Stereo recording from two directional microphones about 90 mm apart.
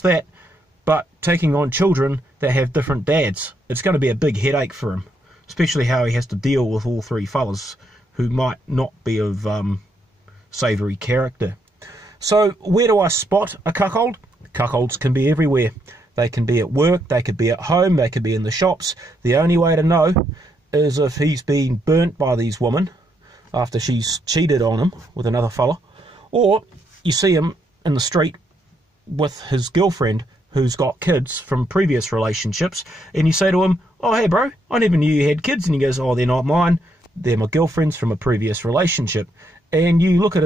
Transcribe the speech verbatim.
that, but taking on children that have different dads, it's going to be a big headache for him, especially how he has to deal with all three fellas who might not be of um, savoury character. So where do I spot a cuckold? Cuckolds can be everywhere. They can be at work, they could be at home, they could be in the shops. The only way to know is if he's been burnt by these women after she's cheated on him with another fella, or you see him in the street with his girlfriend who's got kids from previous relationships, and you say to him, oh, hey bro, I never knew you had kids, and he goes, oh, they're not mine, they're my girlfriend's from a previous relationship. And you look at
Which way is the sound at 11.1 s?
20° right (ahead or behind).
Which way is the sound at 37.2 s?
35° right (ahead or behind).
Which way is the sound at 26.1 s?
80° right.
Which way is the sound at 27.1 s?
45° right (ahead or behind).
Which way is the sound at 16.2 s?
35° right (ahead or behind).